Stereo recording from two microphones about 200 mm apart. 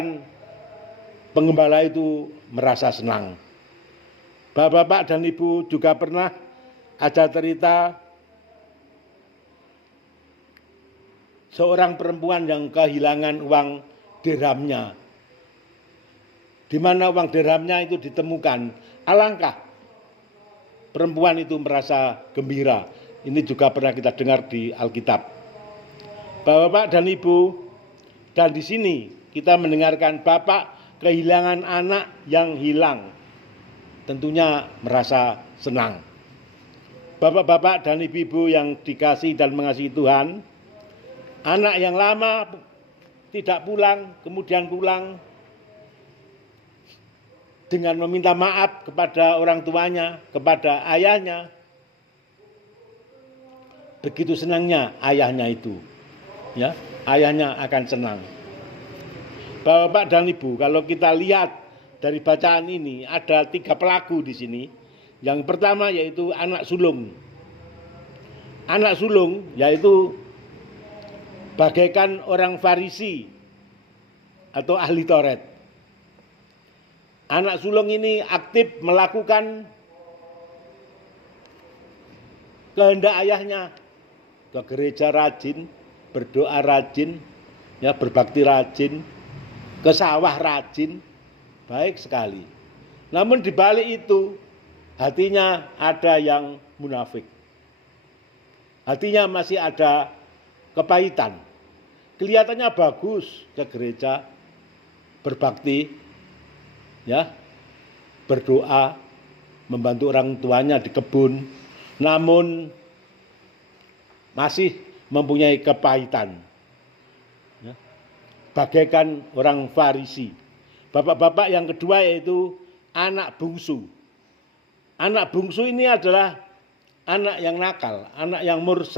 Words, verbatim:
penggembala itu merasa senang. Bapak-bapak dan Ibu juga pernah ada cerita seorang perempuan yang kehilangan uang dirhamnya, di mana uang dirhamnya itu ditemukan. Alangkah perempuan itu merasa gembira. Ini juga pernah kita dengar di Alkitab. Bapak-bapak dan Ibu, dan di sini kita mendengarkan bapak kehilangan anak yang hilang. Tentunya merasa senang. Bapak-bapak dan ibu-ibu yang dikasihi dan mengasihi Tuhan, anak yang lama tidak pulang, kemudian pulang dengan meminta maaf kepada orang tuanya, kepada ayahnya. Begitu senangnya ayahnya itu, ya, ayahnya akan senang. Bapak dan Ibu, kalau kita lihat dari bacaan ini ada tiga pelaku di sini. Yang pertama yaitu anak sulung. Anak sulung yaitu bagaikan orang Farisi atau ahli Taurat. Anak sulung ini aktif melakukan kehendak ayahnya, ke gereja rajin, berdoa rajin, ya, berbakti rajin, ke sawah rajin, baik sekali. Namun di balik itu hatinya ada yang munafik. Hatinya masih ada kepahitan. Kelihatannya bagus ke gereja, berbakti, ya, berdoa, membantu orang tuanya di kebun, namun masih mempunyai kepahitan, ya, bagaikan orang Farisi. Bapak-bapak yang kedua yaitu anak bungsu. Anak bungsu ini adalah anak yang nakal, anak yang mursa.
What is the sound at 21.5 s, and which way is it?
A man's voice, 20° left (ahead or behind).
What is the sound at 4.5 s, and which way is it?
A man's voice, 25° left (ahead or behind).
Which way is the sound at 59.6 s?
25° left (ahead or behind).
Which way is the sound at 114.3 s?
20° left (ahead or behind).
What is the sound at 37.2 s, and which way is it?
A man's voice, 25° left (ahead or behind).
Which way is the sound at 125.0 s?
25° left (ahead or behind).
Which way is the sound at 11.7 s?
20° left (ahead or behind).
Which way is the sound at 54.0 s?
20° left (ahead or behind).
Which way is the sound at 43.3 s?
25° left (ahead or behind).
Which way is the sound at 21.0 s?
20° left (ahead or behind).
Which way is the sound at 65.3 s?
25° left (ahead or behind).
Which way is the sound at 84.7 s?
20° left (ahead or behind).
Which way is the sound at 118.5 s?
20° left (ahead or behind).